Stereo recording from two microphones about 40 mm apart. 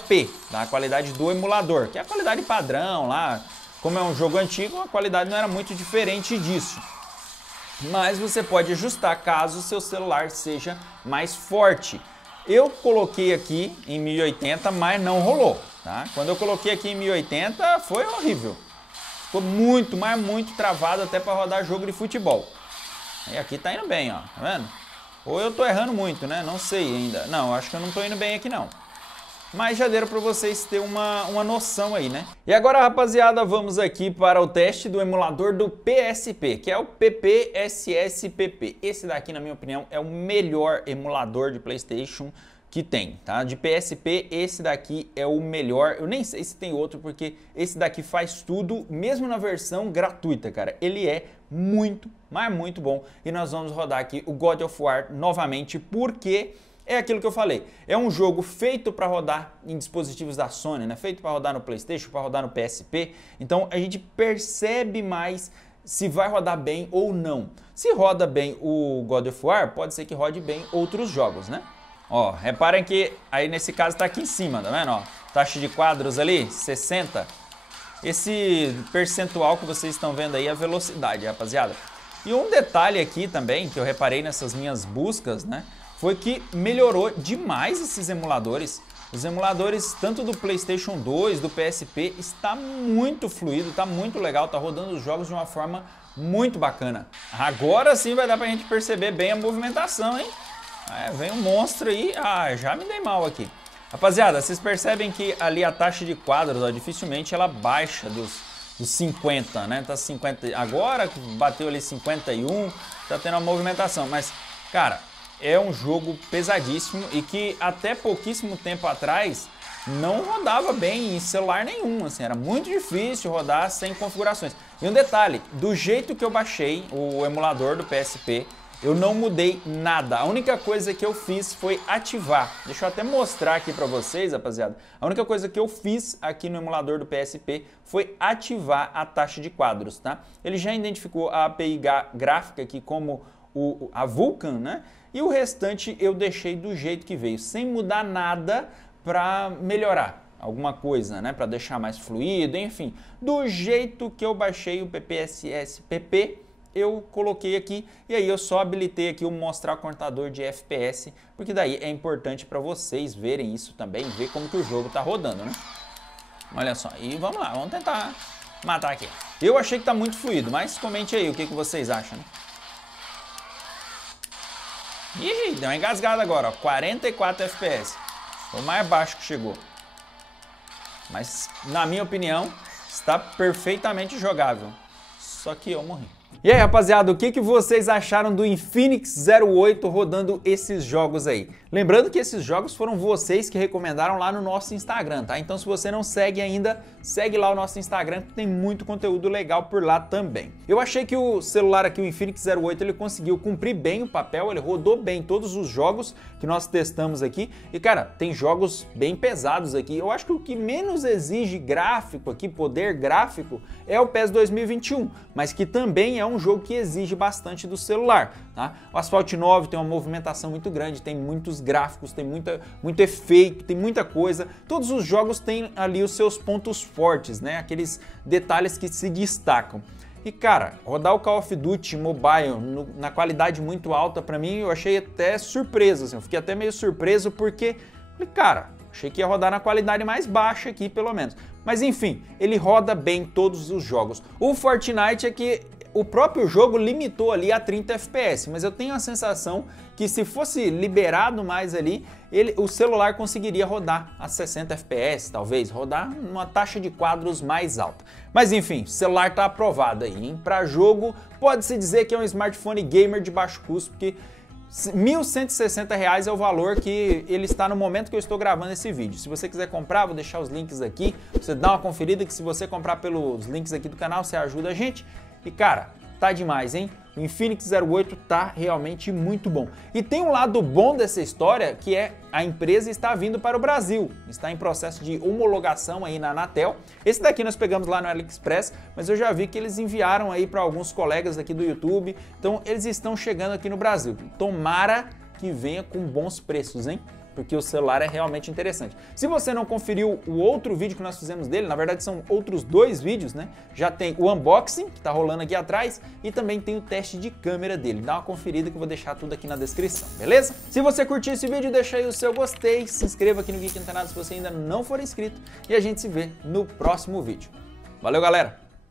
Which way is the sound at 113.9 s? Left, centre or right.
Centre.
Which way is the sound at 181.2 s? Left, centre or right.
Centre.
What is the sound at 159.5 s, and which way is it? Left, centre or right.
Speech, centre.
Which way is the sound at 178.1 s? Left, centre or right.
Centre.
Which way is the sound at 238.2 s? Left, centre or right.
Centre.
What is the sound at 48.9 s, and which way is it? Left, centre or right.
Speech, centre.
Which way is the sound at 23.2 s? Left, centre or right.
Centre.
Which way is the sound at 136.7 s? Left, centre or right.
Centre.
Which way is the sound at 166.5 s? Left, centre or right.
Centre.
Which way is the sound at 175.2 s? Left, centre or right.
Centre.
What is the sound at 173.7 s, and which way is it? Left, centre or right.
Camera, right.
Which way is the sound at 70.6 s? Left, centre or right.
Right.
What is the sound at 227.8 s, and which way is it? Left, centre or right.
Speech, centre.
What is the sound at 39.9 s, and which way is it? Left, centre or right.
Speech, centre.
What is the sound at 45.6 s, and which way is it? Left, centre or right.
Speech, centre.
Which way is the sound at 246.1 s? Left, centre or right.
Centre.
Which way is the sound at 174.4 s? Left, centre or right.
Centre.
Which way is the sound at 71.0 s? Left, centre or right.
Centre.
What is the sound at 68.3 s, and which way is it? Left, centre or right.
Speech, centre.